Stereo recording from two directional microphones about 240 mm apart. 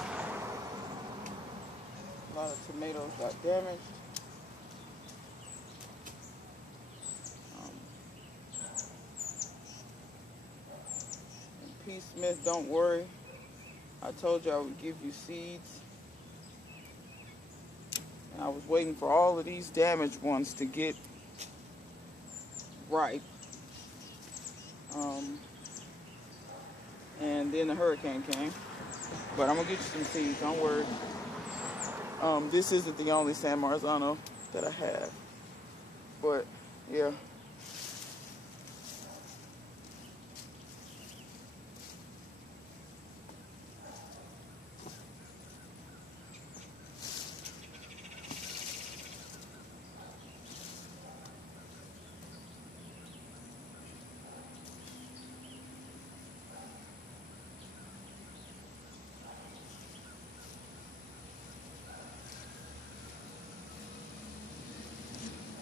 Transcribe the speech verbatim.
A lot of tomatoes got damaged. Um, and P. Smith, don't worry. I told you I would give you seeds. And I was waiting for all of these damaged ones to get ripe. Um, and then the hurricane came. But I'm going to get you some seeds, don't worry. Um, this isn't the only San Marzano that I have. But, yeah.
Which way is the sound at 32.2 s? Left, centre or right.
Centre.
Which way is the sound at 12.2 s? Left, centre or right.
Centre.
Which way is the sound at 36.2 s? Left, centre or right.
Centre.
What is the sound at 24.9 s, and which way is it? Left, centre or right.
Speech, centre.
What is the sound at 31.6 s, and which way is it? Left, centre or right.
Vehicle, centre.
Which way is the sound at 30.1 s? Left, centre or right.
Left.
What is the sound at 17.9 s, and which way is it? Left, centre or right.
Speech, centre.